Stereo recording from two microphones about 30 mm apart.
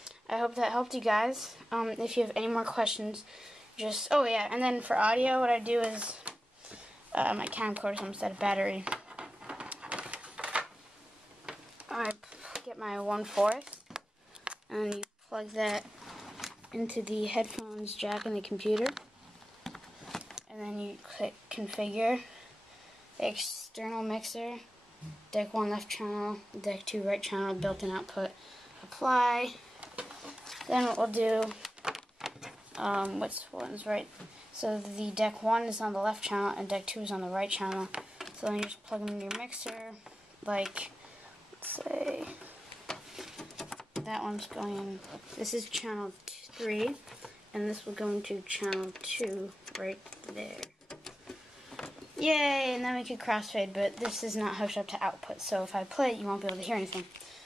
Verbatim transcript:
I hope that helped you guys. Um, if you have any more questions, just, oh yeah, and then for audio, what I do is, uh, my camcorder is almost out of battery. I get my one fourth, and you plug that into the headphones jack in the computer, and then you click configure, external mixer, deck one left channel, deck two right channel, built-in output, apply. Then what we'll do, um, which one's right, so the deck one is on the left channel and deck two is on the right channel, so then you just plug them in your mixer, like, let's say, that one's going, this is channel three, and this will go into channel two right there. Yay, and then we can crossfade, but this is not hooked up to output, so if I play it, you won't be able to hear anything.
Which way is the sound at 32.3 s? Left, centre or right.
Centre.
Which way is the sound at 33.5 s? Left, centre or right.
Centre.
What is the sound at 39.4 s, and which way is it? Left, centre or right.
Speech, right.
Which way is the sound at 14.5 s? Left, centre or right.
Right.